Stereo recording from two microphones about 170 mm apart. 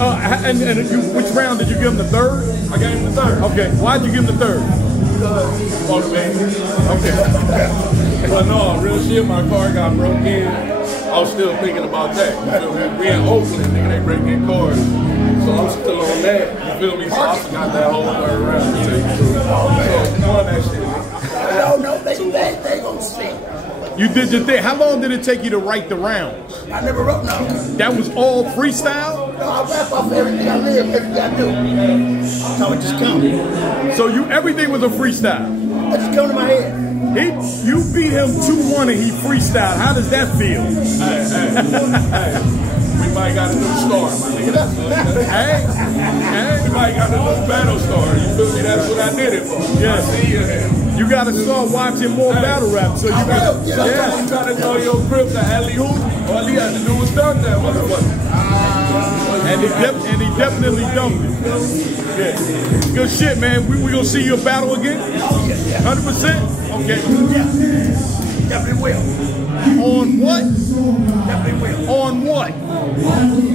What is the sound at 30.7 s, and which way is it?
Speech, 20° right (ahead or behind).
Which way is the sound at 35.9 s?
15° right (ahead or behind).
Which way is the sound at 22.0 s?
10° right (ahead or behind).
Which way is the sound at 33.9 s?
10° left (ahead or behind).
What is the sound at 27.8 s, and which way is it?
A man's voice, 5° left (ahead or behind).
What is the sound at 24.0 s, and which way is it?
A man's voice, 5° left (ahead or behind).